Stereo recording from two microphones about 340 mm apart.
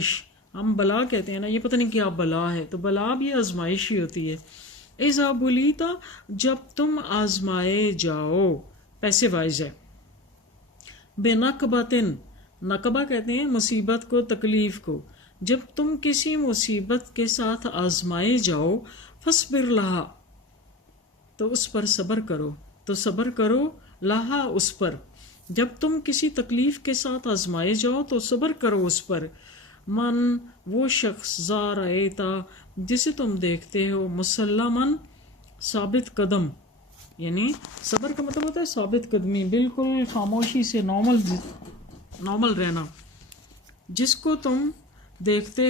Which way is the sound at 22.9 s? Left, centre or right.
Left.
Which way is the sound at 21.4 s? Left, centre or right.
Left.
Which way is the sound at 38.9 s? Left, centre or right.
Centre.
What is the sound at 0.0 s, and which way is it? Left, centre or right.
Speech, left.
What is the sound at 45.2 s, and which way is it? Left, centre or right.
Speech, centre.